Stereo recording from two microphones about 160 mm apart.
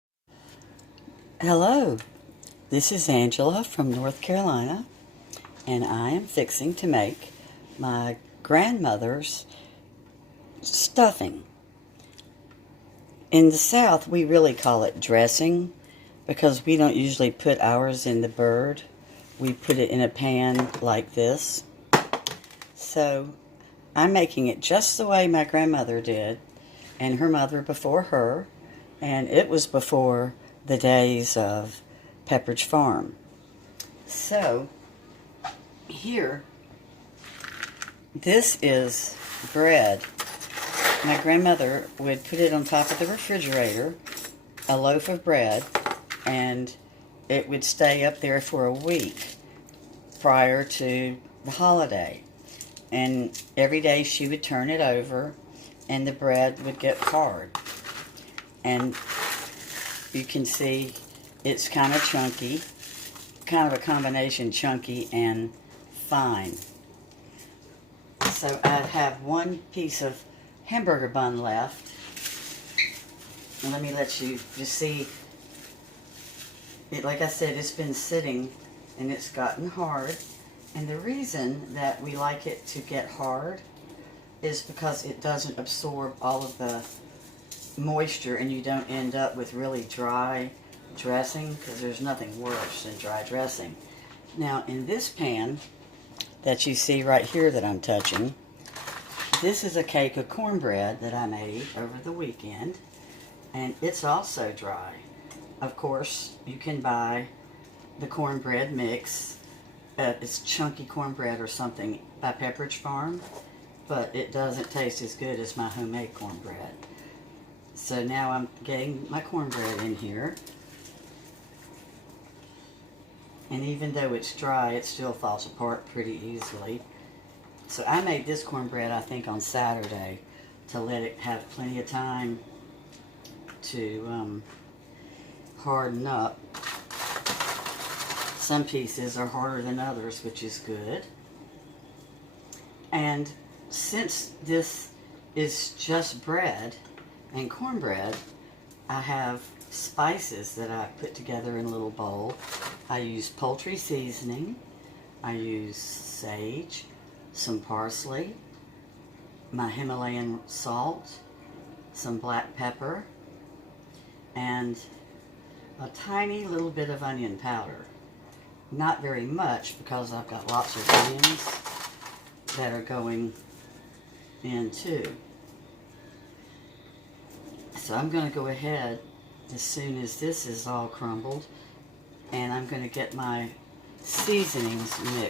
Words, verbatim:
Hello, this is Angela from North Carolina, and I am fixing to make my grandmother's stuffing. In the South, we really call it dressing because we don't usually put ours in the bird. We put it in a pan like this. So I'm making it just the way my grandmother did and her mother before her, and it was before the days of Pepperidge Farm. So here, this is bread. My grandmother would put it on top of the refrigerator, a loaf of bread, and it would stay up there for a week prior to the holiday. And every day she would turn it over and the bread would get hard. And you can see it's kind of chunky, kind of a combination chunky and fine. So I'd have one piece of hamburger bun left. And let me let you just see it. Like I said, it's been sitting and it's gotten hard. And the reason that we like it to get hard is because it doesn't absorb all of the moisture and you don't end up with really dry dressing, because there's nothing worse than dry dressing. Now in this pan that you see right here that I'm touching, this is a cake of cornbread that I made over the weekend, and it's also dry. Of course, you can buy the cornbread mix. Uh, it's chunky cornbread or something by Pepperidge Farm, but it doesn't taste as good as my homemade cornbread. So now I'm getting my cornbread in here. And even though it's dry, it still falls apart pretty easily. So I made this cornbread, I think, on Saturday to let it have plenty of time to um, harden up. Some pieces are harder than others, which is good. And since this is just bread and cornbread, I have spices that I put together in a little bowl. I use poultry seasoning, I use sage, some parsley, my Himalayan salt, some black pepper, and a tiny little bit of onion powder. Not very much, because I've got lots of onions that are going in too. So I'm going to go ahead as soon as this is all crumbled, and I'm going to get my seasonings mixed.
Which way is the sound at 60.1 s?
55° left (ahead or behind).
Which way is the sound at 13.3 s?
40° left (ahead or behind).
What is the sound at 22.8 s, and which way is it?
Computer keyboard, 45° left (ahead or behind).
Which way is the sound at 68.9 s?
35° left (ahead or behind).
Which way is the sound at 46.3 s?
55° left (ahead or behind).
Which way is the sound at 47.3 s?
50° left (ahead or behind).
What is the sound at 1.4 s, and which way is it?
Speech, 35° left (ahead or behind).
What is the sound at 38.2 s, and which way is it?
Speech, 55° left (ahead or behind).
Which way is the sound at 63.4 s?
55° left (ahead or behind).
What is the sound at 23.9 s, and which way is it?
Speech, 45° left (ahead or behind).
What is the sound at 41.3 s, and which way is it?
Speech, 55° left (ahead or behind).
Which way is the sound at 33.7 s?
50° left (ahead or behind).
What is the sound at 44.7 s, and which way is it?
Speech, 55° left (ahead or behind).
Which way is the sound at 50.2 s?
55° left (ahead or behind).